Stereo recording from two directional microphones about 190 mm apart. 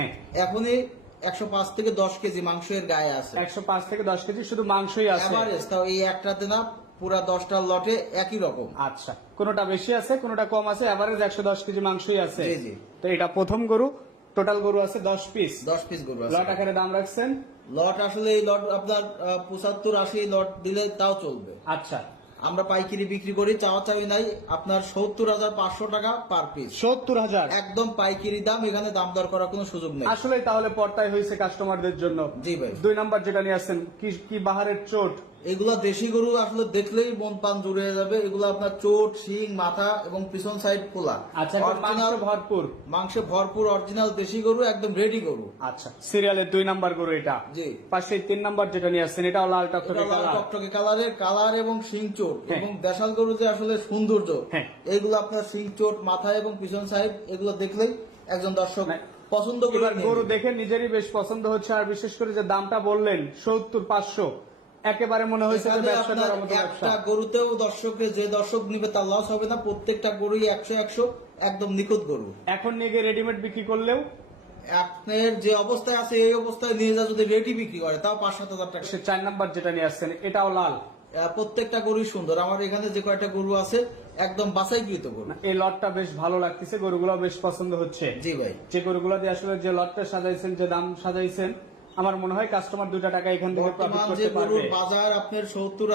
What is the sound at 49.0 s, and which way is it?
Speech, 5° left (ahead or behind).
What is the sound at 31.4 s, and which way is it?
A man's voice, 25° right (ahead or behind).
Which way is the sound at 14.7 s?
45° right (ahead or behind).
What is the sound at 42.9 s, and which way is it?
A man's voice, 30° left (ahead or behind).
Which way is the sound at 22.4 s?
35° left (ahead or behind).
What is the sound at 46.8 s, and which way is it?
A man's voice, 15° right (ahead or behind).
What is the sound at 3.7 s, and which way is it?
A man's voice, 20° right (ahead or behind).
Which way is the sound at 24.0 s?
35° left (ahead or behind).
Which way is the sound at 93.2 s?
40° right (ahead or behind).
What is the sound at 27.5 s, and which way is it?
A man's voice, 35° left (ahead or behind).